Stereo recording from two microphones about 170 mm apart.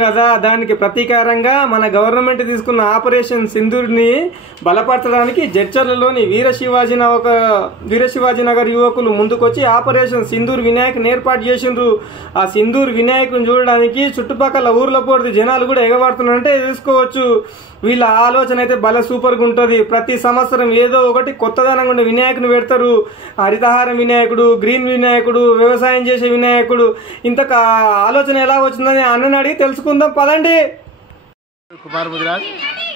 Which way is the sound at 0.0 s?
30° left (ahead or behind).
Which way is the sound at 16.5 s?
30° left (ahead or behind).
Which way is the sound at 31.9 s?
Centre (ahead or behind).